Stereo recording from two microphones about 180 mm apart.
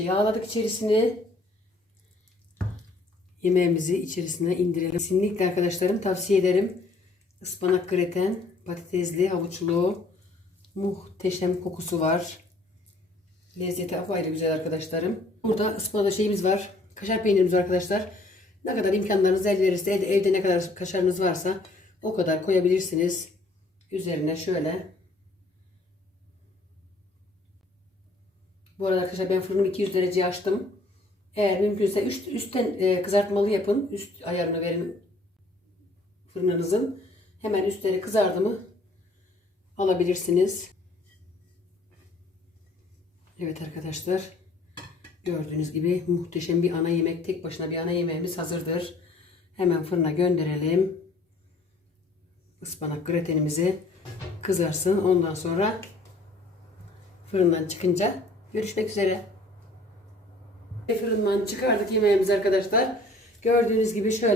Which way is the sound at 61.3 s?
60° left (ahead or behind).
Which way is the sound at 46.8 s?
35° left (ahead or behind).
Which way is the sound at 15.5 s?
35° left (ahead or behind).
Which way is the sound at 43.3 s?
40° left (ahead or behind).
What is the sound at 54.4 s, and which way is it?
Speech, 35° left (ahead or behind).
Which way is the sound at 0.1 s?
30° left (ahead or behind).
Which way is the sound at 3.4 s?
45° left (ahead or behind).